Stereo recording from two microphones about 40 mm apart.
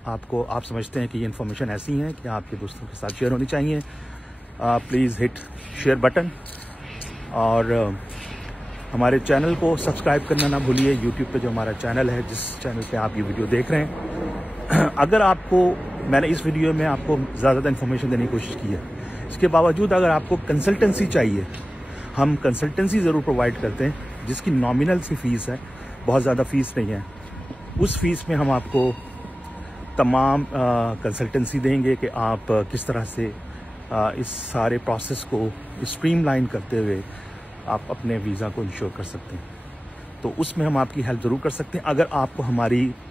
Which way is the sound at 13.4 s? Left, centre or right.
Left.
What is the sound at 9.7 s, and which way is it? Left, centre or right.
Speech, left.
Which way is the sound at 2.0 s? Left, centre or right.
Left.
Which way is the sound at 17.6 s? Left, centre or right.
Left.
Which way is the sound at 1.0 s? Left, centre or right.
Centre.